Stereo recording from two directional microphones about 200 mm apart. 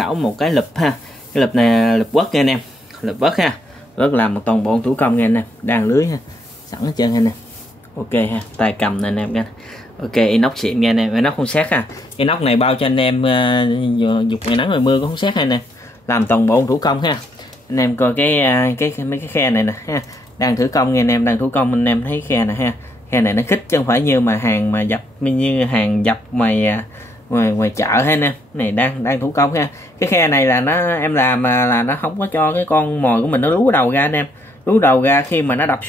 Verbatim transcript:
thảo một cái lụp ha, cái lụp này lụp quất nha anh em, lụp quất ha, rất là một toàn bộ thủ công nha anh em, đan lưới ha, sẵn hết trơn anh em. Ok ha, tay cầm này anh em. Ok, inox xịn nha anh em, inox không xét ha, inox này bao cho anh em uh, dục ngày nắng ngày mưa cũng không xét ha anh em, làm toàn bộ thủ công ha. Anh em coi cái uh, cái mấy cái khe này nè ha, đang thủ công nha anh em, đang thủ công anh em thấy khe này ha, khe này nó khích chứ không phải như mà hàng mà dập như hàng dập ngoài ngoài ngoài chợ ha anh em, này đang đang thủ công ha. Cái khe này là nó em làm mà là nó không có cho cái con mồi của mình nó lú đầu ra anh em, lú đầu ra khi mà nó đập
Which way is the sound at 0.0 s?
Centre (ahead or behind).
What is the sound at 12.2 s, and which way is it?
Speech, 30° left (ahead or behind).